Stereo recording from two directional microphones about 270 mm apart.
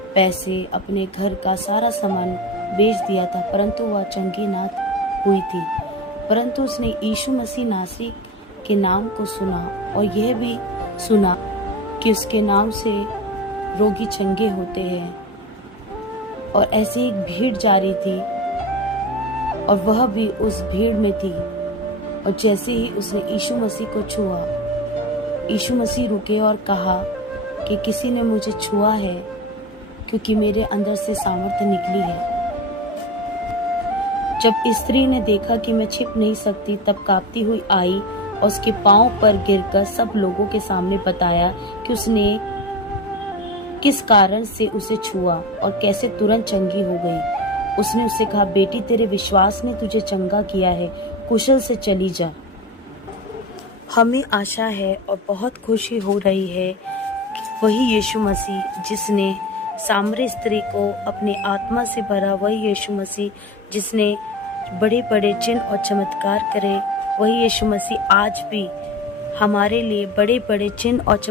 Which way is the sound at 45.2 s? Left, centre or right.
Left.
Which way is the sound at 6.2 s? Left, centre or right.
Left.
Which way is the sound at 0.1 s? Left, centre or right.
Centre.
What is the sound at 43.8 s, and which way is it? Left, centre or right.
Speech, centre.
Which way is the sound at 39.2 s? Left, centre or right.
Centre.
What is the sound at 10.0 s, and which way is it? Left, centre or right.
A woman's voice, left.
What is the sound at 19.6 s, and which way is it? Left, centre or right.
A woman's voice, left.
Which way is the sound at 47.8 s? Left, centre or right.
Centre.